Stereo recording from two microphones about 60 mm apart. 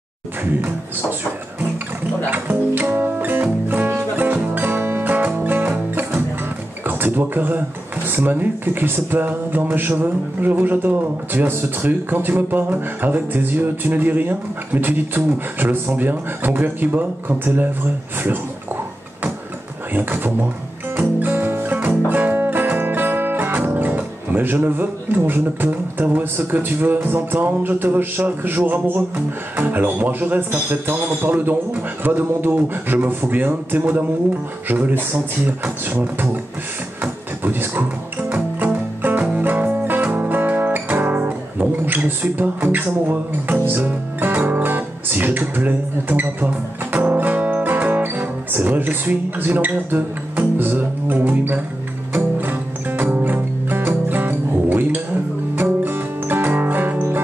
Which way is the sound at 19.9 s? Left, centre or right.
Right.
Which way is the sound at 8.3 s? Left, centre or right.
Right.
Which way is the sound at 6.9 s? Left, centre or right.
Right.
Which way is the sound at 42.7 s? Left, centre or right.
Right.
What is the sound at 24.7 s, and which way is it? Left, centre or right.
Speech, right.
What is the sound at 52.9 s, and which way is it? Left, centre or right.
Music, right.